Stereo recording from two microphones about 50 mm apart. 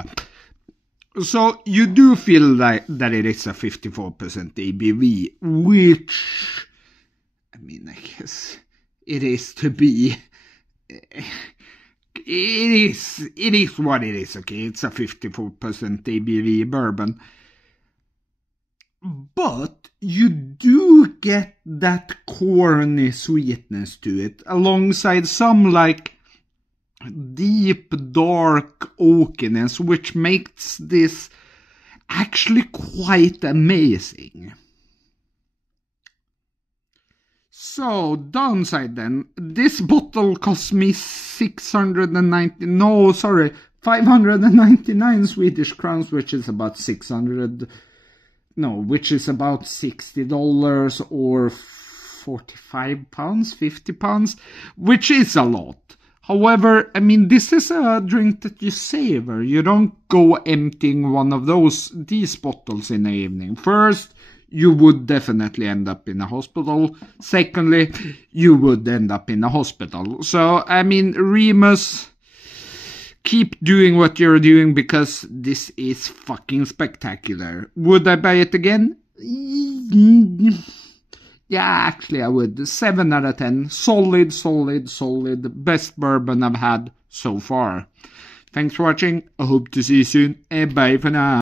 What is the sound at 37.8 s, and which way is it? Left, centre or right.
Speech, left.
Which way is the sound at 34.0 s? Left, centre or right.
Left.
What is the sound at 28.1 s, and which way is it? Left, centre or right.
Speech, left.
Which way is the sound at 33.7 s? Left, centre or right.
Left.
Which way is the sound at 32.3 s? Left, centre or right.
Left.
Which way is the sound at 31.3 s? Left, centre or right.
Centre.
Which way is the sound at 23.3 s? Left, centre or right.
Left.